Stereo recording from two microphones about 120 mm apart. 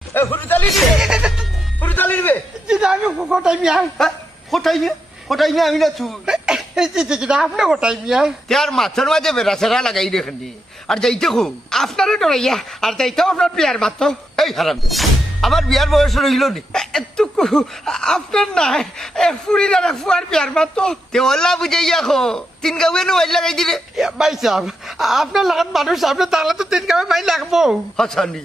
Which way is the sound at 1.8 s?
15° left (ahead or behind).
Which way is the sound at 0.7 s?
Centre (ahead or behind).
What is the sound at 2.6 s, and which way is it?
A man's voice, 5° right (ahead or behind).